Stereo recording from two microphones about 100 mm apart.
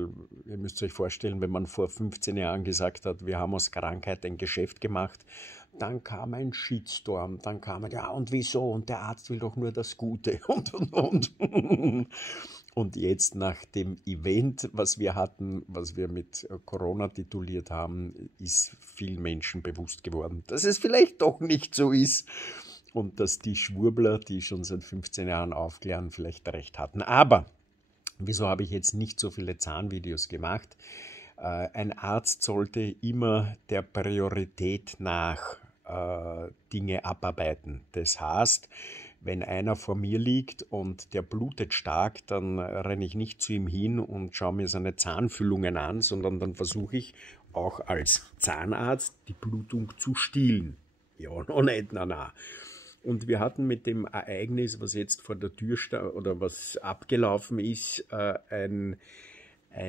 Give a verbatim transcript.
Ihr müsst euch vorstellen, wenn man vor fünfzehn Jahren gesagt hat, wir haben aus Krankheit ein Geschäft gemacht, dann kam ein Shitstorm, dann kam ja und wieso und der Arzt will doch nur das Gute und und und. Und jetzt nach dem Event, was wir hatten, was wir mit Corona tituliert haben, ist vielen Menschen bewusst geworden, dass es vielleicht doch nicht so ist. Und dass die Schwurbler, die schon seit fünfzehn Jahren aufklären, vielleicht recht hatten. Aber wieso habe ich jetzt nicht so viele Zahnvideos gemacht? Äh, ein Arzt sollte immer der Priorität nach äh, Dinge abarbeiten. Das heißt, wenn einer vor mir liegt und der blutet stark, dann renne ich nicht zu ihm hin und schaue mir seine Zahnfüllungen an, sondern dann versuche ich auch als Zahnarzt die Blutung zu stillen. Ja, noch nicht, na, na. Und wir hatten mit dem Ereignis, was jetzt vor der Tür stand oder was abgelaufen ist, ein,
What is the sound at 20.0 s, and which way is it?
Speech, 20° left (ahead or behind).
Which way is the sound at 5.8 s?
35° left (ahead or behind).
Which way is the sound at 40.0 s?
25° left (ahead or behind).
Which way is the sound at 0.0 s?
25° left (ahead or behind).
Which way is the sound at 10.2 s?
25° left (ahead or behind).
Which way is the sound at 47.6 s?
Centre (ahead or behind).